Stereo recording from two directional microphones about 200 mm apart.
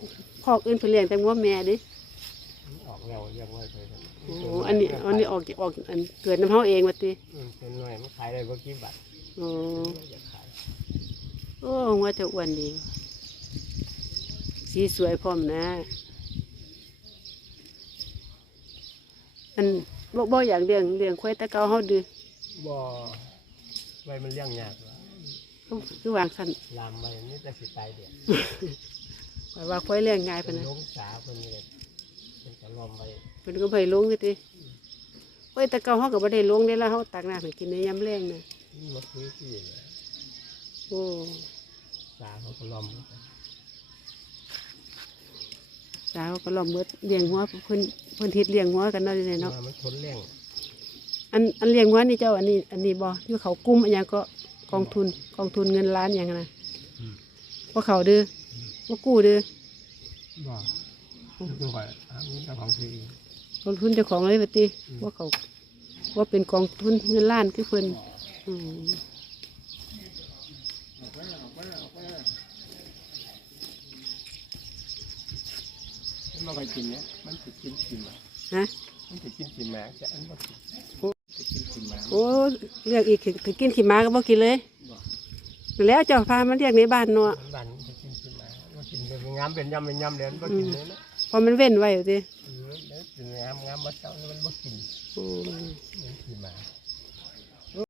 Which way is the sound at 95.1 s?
15° left (ahead or behind).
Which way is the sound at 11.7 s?
5° left (ahead or behind).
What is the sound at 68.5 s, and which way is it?
Speech, 15° left (ahead or behind).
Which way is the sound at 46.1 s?
5° left (ahead or behind).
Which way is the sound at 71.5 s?
50° left (ahead or behind).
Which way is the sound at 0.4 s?
5° left (ahead or behind).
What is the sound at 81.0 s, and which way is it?
Speech, 5° left (ahead or behind).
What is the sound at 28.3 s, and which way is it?
Speech, 5° left (ahead or behind).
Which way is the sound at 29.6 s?
5° left (ahead or behind).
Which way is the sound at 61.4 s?
10° left (ahead or behind).